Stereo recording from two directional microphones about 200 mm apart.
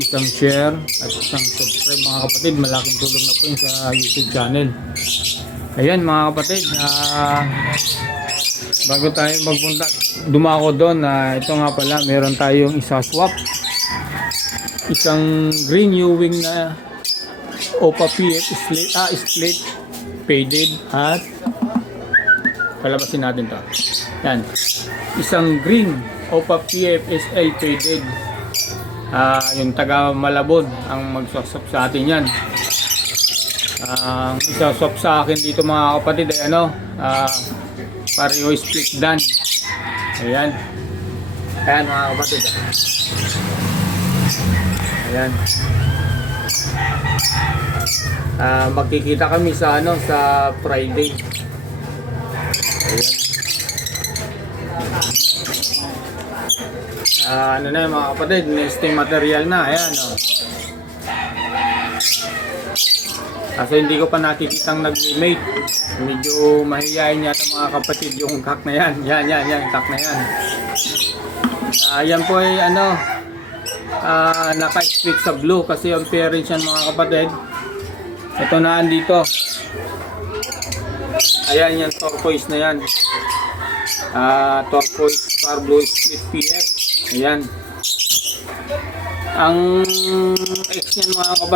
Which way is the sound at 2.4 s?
25° left (ahead or behind).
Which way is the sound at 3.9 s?
30° left (ahead or behind).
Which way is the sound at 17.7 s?
20° left (ahead or behind).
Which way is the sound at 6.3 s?
Centre (ahead or behind).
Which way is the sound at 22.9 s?
25° left (ahead or behind).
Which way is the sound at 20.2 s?
20° left (ahead or behind).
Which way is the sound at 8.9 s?
5° right (ahead or behind).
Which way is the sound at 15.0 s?
25° left (ahead or behind).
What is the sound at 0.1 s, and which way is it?
Speech, 15° left (ahead or behind).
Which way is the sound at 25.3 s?
20° left (ahead or behind).